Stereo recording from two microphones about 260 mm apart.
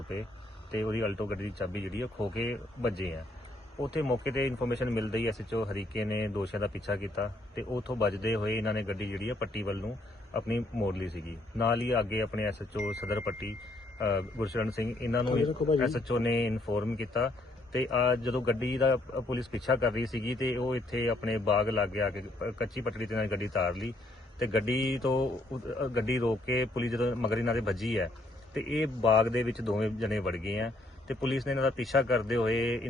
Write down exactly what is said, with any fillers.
ਤੇ ਤੇ ਉਹਦੀ ਅਲਟੋ ਗੱਡੀ ਦੀ ਚਾਬੀ ਜਿਹੜੀ ਖੋ ਕੇ ਭੱਜੇ ਆ। ਉੱਥੇ ਮੌਕੇ ਤੇ ਇਨਫੋਰਮੇਸ਼ਨ ਮਿਲਦੀ ਐਸਐਚਓ ਹਰੀਕੇ ਨੇ ਦੋਸ਼ੀਆਂ ਦਾ ਪਿੱਛਾ ਕੀਤਾ ਤੇ ਉੱਥੋਂ ਬਚਦੇ ਹੋਏ ਇਹਨਾਂ ਨੇ ਗੱਡੀ ਜਿਹੜੀ ਆ ਪੱਟੀ ਵੱਲ ਨੂੰ ਆਪਣੀ ਮੋੜ ਲਈ ਸੀਗੀ। ਨਾਲ ਹੀ ਅੱਗੇ ਆਪਣੇ ਐਸਐਚਓ ਸਦਰ ਪੱਟੀ ਗੁਰਸ਼ਰਨ ਸਿੰਘ ਇਹਨਾਂ ਨੂੰ ਐਸਐਚਓ ਨੇ ਇਨਫੋਰਮ ਕੀਤਾ ਤੇ ਜਦੋਂ ਗੱਡੀ ਦਾ ਪੁਲਿਸ ਪਿੱਛਾ ਕਰ ਰਹੀ ਸੀਗੀ ਤੇ ਉਹ ਇੱਥੇ ਆਪਣੇ ਬਾਗ ਲਾਗੇ ਆ ਕੇ ਕੱਚੀ ਪਟੜੀ ਤੇ ਨਾਲ ਗੱਡੀ ਤਾਰ ਲਈ ਤੇ ਗੱਡੀ ਤੋਂ ਗੱਡੀ ਰੋਕ ਕੇ ਪੁਲਿਸ ਜਦੋਂ ਮਗਰ ਇਹਨਾਂ ਦੇ ਵੱਜੀ ਹੈ ਤੇ ਇਹ ਬਾਗ ਦੇ ਵਿੱਚ ਦੋਵੇਂ ਜਣੇ ਵੜ ਗਏ ਆ ਤੇ ਪੁਲਿਸ ਨੇ ਇਹਨਾਂ ਦਾ ਪਿੱਛਾ ਕਰਦੇ ਹੋਏ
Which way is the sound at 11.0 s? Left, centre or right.
Left.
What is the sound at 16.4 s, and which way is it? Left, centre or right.
Speech, centre.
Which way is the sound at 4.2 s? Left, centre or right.
Left.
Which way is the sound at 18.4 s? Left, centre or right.
Left.